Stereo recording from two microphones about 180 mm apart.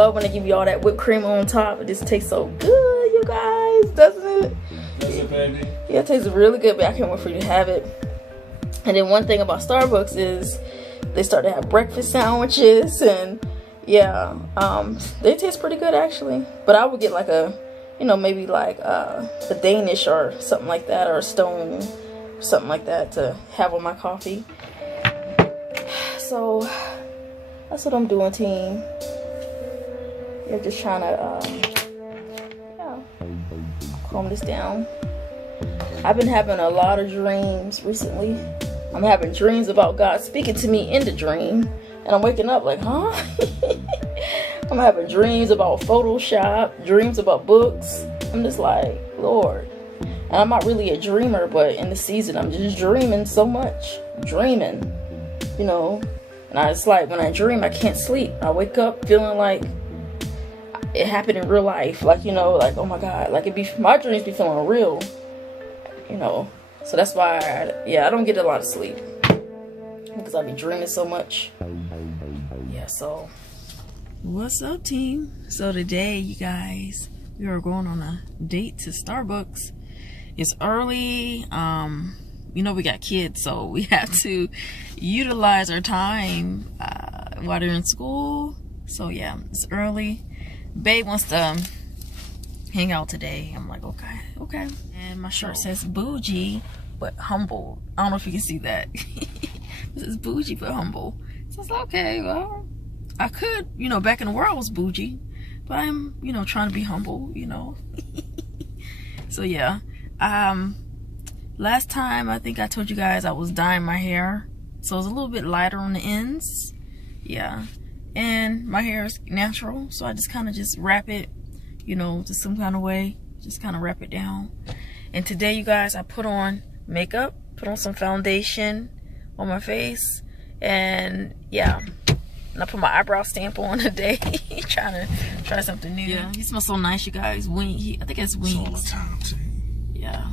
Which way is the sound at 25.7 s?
10° right (ahead or behind).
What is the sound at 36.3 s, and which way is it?
Speech, 15° right (ahead or behind).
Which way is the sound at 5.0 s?
Centre (ahead or behind).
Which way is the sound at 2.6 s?
Centre (ahead or behind).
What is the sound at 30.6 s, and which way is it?
Speech, 10° right (ahead or behind).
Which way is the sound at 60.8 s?
Centre (ahead or behind).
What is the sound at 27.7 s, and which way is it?
Speech, 10° right (ahead or behind).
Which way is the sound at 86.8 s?
5° left (ahead or behind).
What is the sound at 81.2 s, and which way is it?
Speech, centre (ahead or behind).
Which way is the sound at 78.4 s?
55° left (ahead or behind).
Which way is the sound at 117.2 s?
Centre (ahead or behind).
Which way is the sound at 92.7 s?
Centre (ahead or behind).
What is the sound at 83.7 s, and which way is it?
Speech, 60° left (ahead or behind).